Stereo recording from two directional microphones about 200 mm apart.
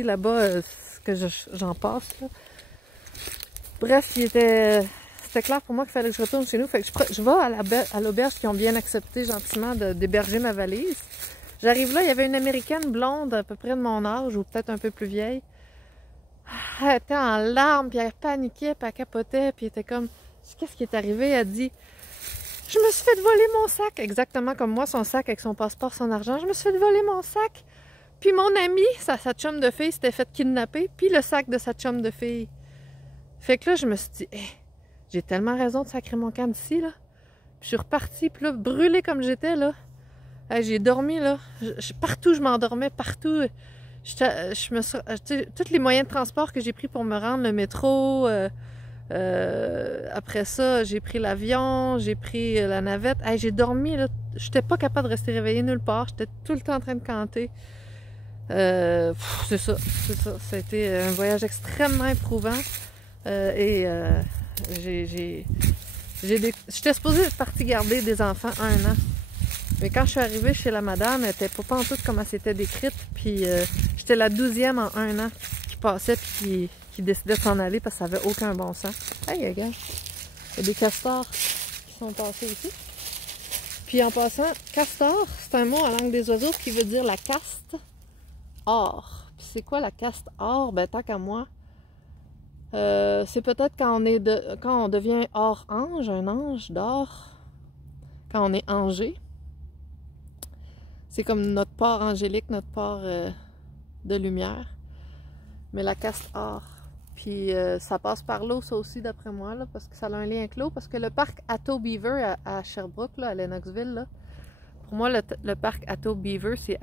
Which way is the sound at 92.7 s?
30° left (ahead or behind).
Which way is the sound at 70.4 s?
10° left (ahead or behind).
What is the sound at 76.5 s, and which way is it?
Speech, 5° left (ahead or behind).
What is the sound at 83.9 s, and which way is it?
Speech, 40° left (ahead or behind).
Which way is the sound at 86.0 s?
35° left (ahead or behind).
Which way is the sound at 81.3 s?
40° right (ahead or behind).